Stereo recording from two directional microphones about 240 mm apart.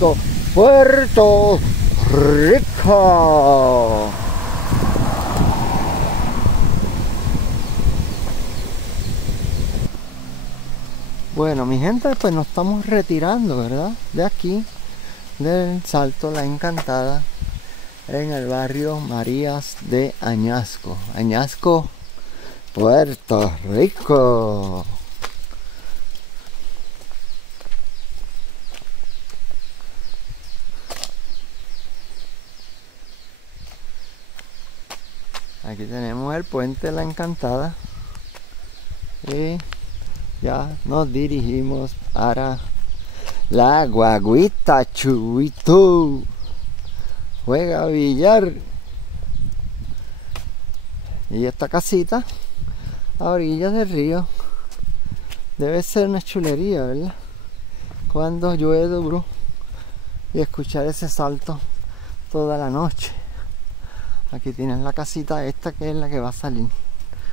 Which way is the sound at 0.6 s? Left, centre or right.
Centre.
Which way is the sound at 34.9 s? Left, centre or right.
Centre.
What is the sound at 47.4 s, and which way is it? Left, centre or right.
Speech, centre.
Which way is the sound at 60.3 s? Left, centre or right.
Centre.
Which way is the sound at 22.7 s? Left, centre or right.
Left.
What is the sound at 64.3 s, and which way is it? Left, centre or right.
Speech, centre.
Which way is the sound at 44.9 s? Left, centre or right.
Centre.